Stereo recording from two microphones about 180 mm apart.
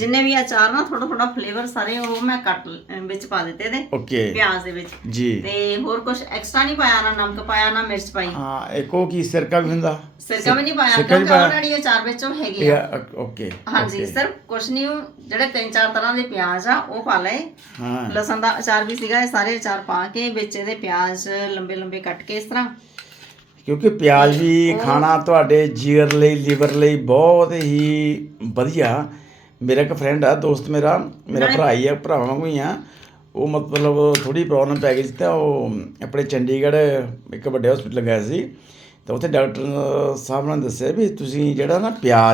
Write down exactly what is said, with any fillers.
ਜਿੰਨੇ ਵੀ ਅਚਾਰ ਨਾ ਥੋੜਾ ਥੋੜਾ ਫਲੇਵਰ ਸਾਰੇ ਉਹ ਮੈਂ ਕੱਟ ਵਿੱਚ ਪਾ ਦਿੱਤੇ ਇਹਦੇ ਓਕੇ ਪਿਆਜ਼ ਦੇ ਵਿੱਚ ਜੀ ਤੇ ਹੋਰ ਕੁਝ ਐਕਸਟਰਾ ਨਹੀਂ ਪਾਇਆ ਨਾ ਨਮਕ ਪਾਇਆ ਨਾ ਮਿਰਚ ਪਾਈ ਹਾਂ ਇੱਕ ਉਹ ਕੀ ਸਿਰਕਾ ਵੀ ਹੁੰਦਾ ਸਿਰਕਾ ਵੀ ਨਹੀਂ ਪਾਇਆ ਕਿਉਂਕਿ ਆਲਰੇਡੀ ਅਚਾਰ ਵਿੱਚ ਉਹ ਹੈਗੇ ਆ ਓਕੇ ਹਾਂਜੀ ਸਿਰਫ ਕੁਝ ਨਹੀਂ ਜਿਹੜੇ ਤਿੰਨ ਚਾਰ ਤਰ੍ਹਾਂ ਦੇ ਪਿਆਜ਼ ਆ ਉਹ ਪਾ ਲਏ ਹਾਂ ਲਸਣ ਦਾ ਅਚਾਰ ਵੀ ਸੀਗਾ ਇਹ ਸਾਰੇ ਅਚਾਰ ਪਾ ਕੇ ਵਿੱਚ ਇਹਦੇ ਪਿਆਜ਼ ਲੰਬੇ ਲੰਬੇ ਕੱਟ ਕੇ ਇਸ ਤਰ੍ਹਾਂ ਕਿਉਂਕਿ ਪਿਆਜ਼ ਵੀ ਖਾਣਾ ਤੁਹਾਡੇ ਜਿਗਰ ਲਈ ਲੀਵਰ ਲਈ ਬਹੁਤ ਹੀ ਵਧੀਆ ਮੇਰਾ ਇੱਕ ਫਰੈਂਡ ਆ ਦੋਸਤ ਮੇਰਾ ਮੇਰਾ ਭਰਾ ਹੀ ਆ ਭਰਾਵਾਂ ਵਾਂਗੂ ਹੀ ਆ ਉਹ ਮਤਲਬ ਥੋੜੀ ਪ੍ਰੋਬਲਮ ਪੈ ਗਈ ਸੀ ਤਾਂ ਉਹ ਆਪਣੇ ਚੰਡੀਗੜ੍ਹ ਇੱਕ ਵੱਡੇ ਹਸਪੀਟਲ ਗਿਆ ਸੀ ਤਾਂ ਉੱਥੇ ਡਾਕਟਰ ਸਾਹਿਬ ਨੇ ਦੱਸਿਆ ਵੀ ਤੁਸੀਂ ਜਿਹੜਾ ਨਾ ਪਿਆਜ਼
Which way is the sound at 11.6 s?
20° left (ahead or behind).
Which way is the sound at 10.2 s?
20° left (ahead or behind).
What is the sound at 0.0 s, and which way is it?
Speech, 20° left (ahead or behind).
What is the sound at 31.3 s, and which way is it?
Speech, 20° left (ahead or behind).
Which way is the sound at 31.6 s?
5° left (ahead or behind).